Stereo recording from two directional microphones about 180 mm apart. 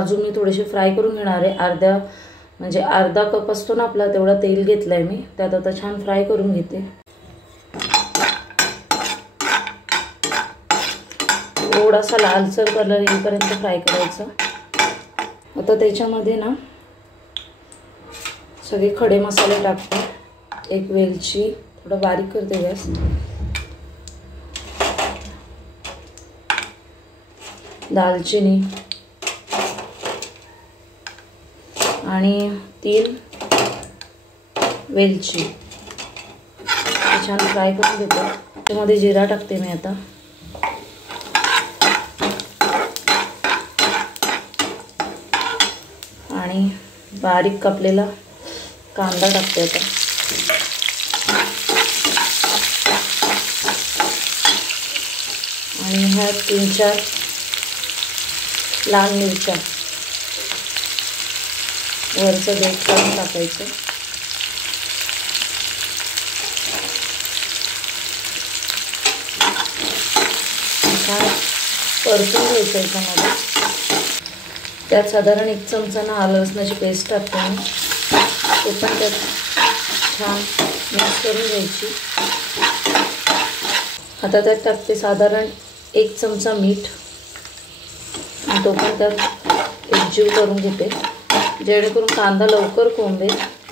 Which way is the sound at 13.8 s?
Centre (ahead or behind).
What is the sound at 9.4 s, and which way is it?
Stir, 5° left (ahead or behind).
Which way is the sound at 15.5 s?
30° left (ahead or behind).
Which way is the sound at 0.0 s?
25° left (ahead or behind).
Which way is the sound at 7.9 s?
15° left (ahead or behind).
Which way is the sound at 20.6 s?
25° left (ahead or behind).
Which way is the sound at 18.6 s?
30° left (ahead or behind).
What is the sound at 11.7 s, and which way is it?
A woman's voice, 15° left (ahead or behind).